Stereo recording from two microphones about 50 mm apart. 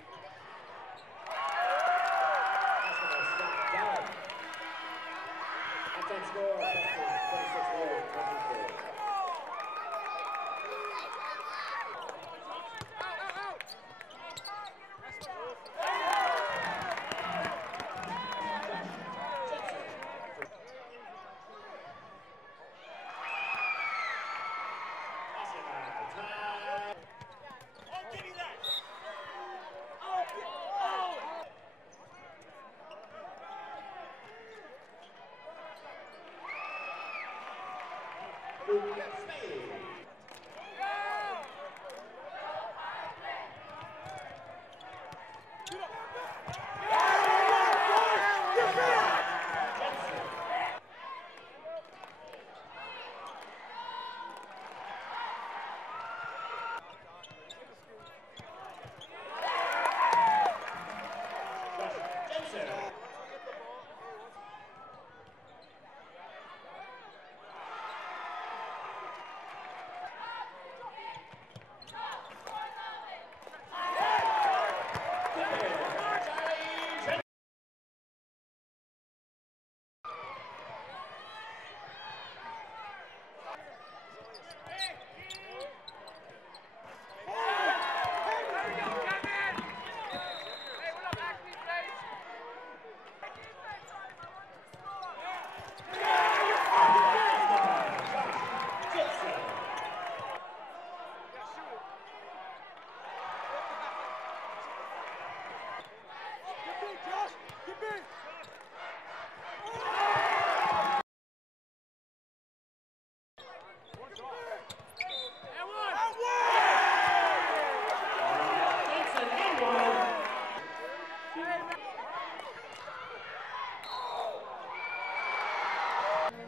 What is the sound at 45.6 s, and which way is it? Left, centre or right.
Basketball bounce, centre.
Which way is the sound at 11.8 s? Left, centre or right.
Right.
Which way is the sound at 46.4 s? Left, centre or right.
Centre.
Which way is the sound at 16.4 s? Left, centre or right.
Right.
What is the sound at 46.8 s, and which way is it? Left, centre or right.
Crowd, left.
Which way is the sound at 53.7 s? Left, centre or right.
Left.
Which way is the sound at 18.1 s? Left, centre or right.
Right.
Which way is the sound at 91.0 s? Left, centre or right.
Left.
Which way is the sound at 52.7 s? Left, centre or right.
Left.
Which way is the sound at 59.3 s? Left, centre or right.
Left.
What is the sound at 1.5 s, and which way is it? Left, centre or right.
Run, right.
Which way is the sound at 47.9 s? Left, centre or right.
Left.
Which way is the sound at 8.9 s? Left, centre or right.
Right.